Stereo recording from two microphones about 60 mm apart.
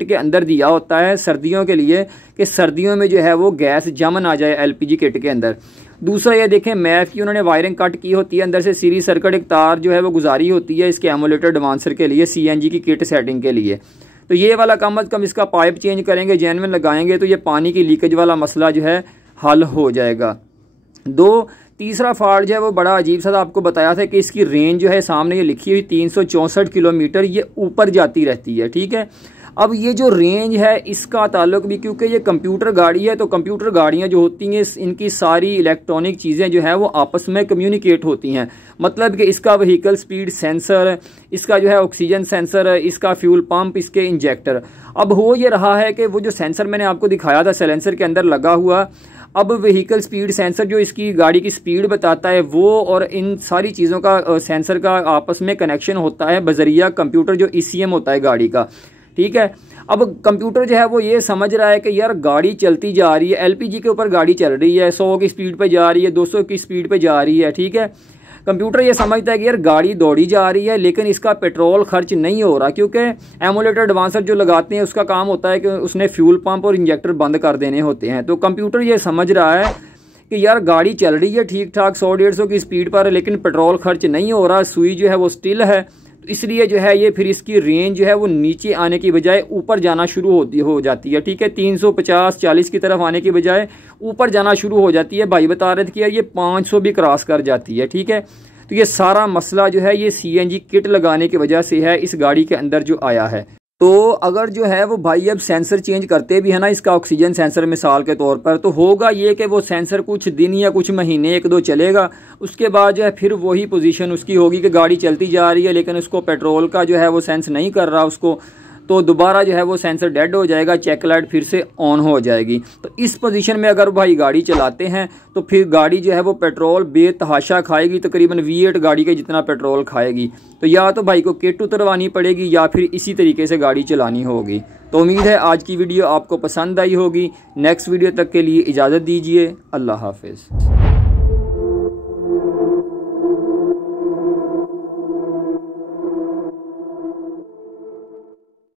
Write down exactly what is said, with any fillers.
के अंदर दिया होता है सर्दियों के लिए कि सर्दियों में जो है वो गैस जम ना जाए एलपीजी किट के अंदर। दूसरा ये देखें मैफ की उन्होंने वायरिंग कट की होती है, अंदर से सीरीज सर्किट एक तार जो है वो गुजारी होती है इसके एमुलेटर एडवांसर के लिए सीएनजी की किट सेटिंग के लिए। तो ये वाला कम अज़ कम इसका पाइप चेंज करेंगे, जेन्युइन लगाएंगे तो ये पानी की लीकेज वाला मसला जो है हल हो जाएगा। दो तीसरा फॉल्ट जो है वो बड़ा अजीब सा आपको बताया था कि इसकी रेंज जो है सामने ये लिखी हुई तीन सौ चौंसठ किलोमीटर ये ऊपर जाती रहती है, ठीक है। अब ये जो रेंज है इसका ताल्लुक भी, क्योंकि ये कंप्यूटर गाड़ी है तो कंप्यूटर गाड़ियाँ जो होती हैं इनकी सारी इलेक्ट्रॉनिक चीज़ें जो है वो आपस में कम्युनिकेट होती हैं। मतलब कि इसका व्हीकल स्पीड सेंसर, इसका जो है ऑक्सीजन सेंसर, इसका फ्यूल पंप, इसके इंजेक्टर। अब हो ये रहा है कि वो जो सेंसर मैंने आपको दिखाया था साइलेंसर के अंदर लगा हुआ, अब व्हीकल स्पीड सेंसर जो इसकी गाड़ी की स्पीड बताता है वो और इन सारी चीज़ों का सेंसर का आपस में कनेक्शन होता है बजरिया कंप्यूटर जो ईसीएम होता है गाड़ी का, ठीक है। अब कंप्यूटर जो है वो ये समझ रहा है कि यार गाड़ी चलती जा रही है, एलपीजी के ऊपर गाड़ी चल रही है, सौ की स्पीड पे जा रही है, दो सौ की स्पीड पे जा रही है, ठीक है। कंप्यूटर ये समझता है कि यार गाड़ी दौड़ी जा रही है लेकिन इसका पेट्रोल खर्च नहीं हो रहा, क्योंकि एमुलेटर एडवांसर जो लगाते हैं उसका काम होता है कि उसने फ्यूल पंप और इंजेक्टर बंद कर देने होते हैं। तो कंप्यूटर ये समझ रहा है कि यार गाड़ी चल रही है ठीक ठाक सौ डेढ़ सौ की स्पीड पर लेकिन पेट्रोल खर्च नहीं हो रहा, सुई जो है वो स्टिल है, तो इसलिए जो है ये फिर इसकी रेंज जो है वो नीचे आने की बजाय ऊपर जाना शुरू होती हो जाती है, ठीक है। तीन सौ पचास चालीस की तरफ आने की बजाय ऊपर जाना शुरू हो जाती है। भाई बता रहे थे कि यार ये पाँच सौ भी क्रॉस कर जाती है, ठीक है। तो ये सारा मसला जो है ये सीएनजी किट लगाने की वजह से है इस गाड़ी के अंदर जो आया है। तो अगर जो है वो भाई अब सेंसर चेंज करते भी है ना इसका ऑक्सीजन सेंसर मिसाल के तौर पर, तो होगा ये कि वो सेंसर कुछ दिन या कुछ महीने एक दो चलेगा, उसके बाद जो है फिर वही पोजीशन उसकी होगी कि गाड़ी चलती जा रही है लेकिन उसको पेट्रोल का जो है वो सेंस नहीं कर रहा उसको, तो दोबारा जो है वो सेंसर डेड हो जाएगा, चेक लाइट फिर से ऑन हो जाएगी। तो इस पोजीशन में अगर भाई गाड़ी चलाते हैं तो फिर गाड़ी जो है वो पेट्रोल बेतहाशा खाएगी, तकरीबन वी एट गाड़ी के जितना पेट्रोल खाएगी। तो या तो भाई को किट उतरवानी पड़ेगी या फिर इसी तरीके से गाड़ी चलानी होगी। तो उम्मीद है आज की वीडियो आपको पसंद आई होगी। नेक्स्ट वीडियो तक के लिए इजाज़त दीजिए। अल्लाह हाफिज़।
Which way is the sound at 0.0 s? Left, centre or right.
Right.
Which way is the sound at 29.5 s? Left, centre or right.
Right.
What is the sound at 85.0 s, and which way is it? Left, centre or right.
Speech, right.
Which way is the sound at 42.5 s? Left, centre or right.
Right.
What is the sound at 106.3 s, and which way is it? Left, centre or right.
Speech, right.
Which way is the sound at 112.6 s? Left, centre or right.
Right.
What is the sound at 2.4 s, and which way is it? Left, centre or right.
Speech, right.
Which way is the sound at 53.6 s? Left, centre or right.
Right.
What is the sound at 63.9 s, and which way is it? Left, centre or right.
Speech, right.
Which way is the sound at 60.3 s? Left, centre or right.
Right.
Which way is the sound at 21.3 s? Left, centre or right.
Right.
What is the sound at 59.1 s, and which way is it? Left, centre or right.
Speech, right.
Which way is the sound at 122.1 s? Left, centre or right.
Right.